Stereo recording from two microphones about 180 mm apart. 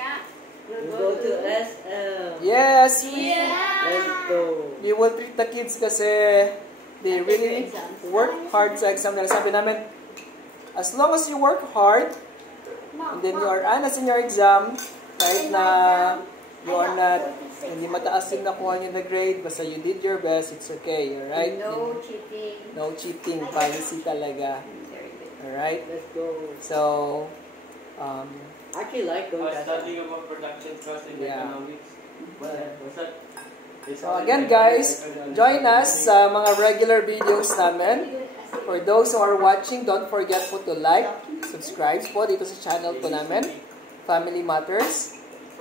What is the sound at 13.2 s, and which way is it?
A woman's voice, 25° left (ahead or behind).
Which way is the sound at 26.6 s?
25° left (ahead or behind).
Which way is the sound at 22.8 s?
25° left (ahead or behind).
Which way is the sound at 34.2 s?
25° left (ahead or behind).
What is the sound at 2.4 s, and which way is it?
Speech, 25° left (ahead or behind).